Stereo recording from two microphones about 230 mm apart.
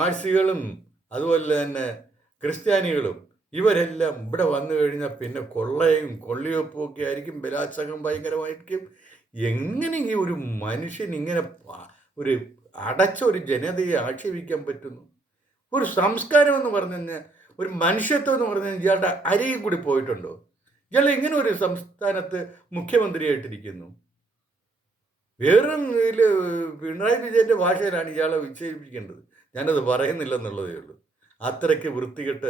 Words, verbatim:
പാഴ്സികളും അതുപോലെ തന്നെ ക്രിസ്ത്യാനികളും ഇവരെല്ലാം ഇവിടെ വന്നു കഴിഞ്ഞാൽ പിന്നെ കൊള്ളയും കൊള്ളിവെപ്പും ഒക്കെ ആയിരിക്കും, ബലാത്സംഗം ഭയങ്കരമായിരിക്കും. എങ്ങനെ ഈ ഒരു മനുഷ്യൻ ഇങ്ങനെ ഒരു അടച്ച ഒരു ജനതയെ ആക്ഷേപിക്കാൻ പറ്റുന്നു? ഒരു സംസ്കാരം എന്ന് പറഞ്ഞു കഴിഞ്ഞാൽ, ഒരു മനുഷ്യത്വം എന്ന് പറഞ്ഞു കഴിഞ്ഞാൽ ഇയാളുടെ അരികിൽ കൂടി പോയിട്ടുണ്ടോ? ഇയാൾ ഇങ്ങനെ ഒരു സംസ്ഥാനത്ത് മുഖ്യമന്ത്രിയായിട്ടിരിക്കുന്നു. വേറും ഇതിൽ പിണറായി വിജയൻ്റെ ഭാഷയിലാണ് ഇയാളെ വിക്ഷേപിക്കേണ്ടത്. ഞാനത് പറയുന്നില്ലെന്നുള്ളതേ ഉള്ളൂ. അത്രയ്ക്ക് വൃത്തികെട്ട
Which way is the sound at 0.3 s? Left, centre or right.
Centre.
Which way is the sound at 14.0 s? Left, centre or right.
Centre.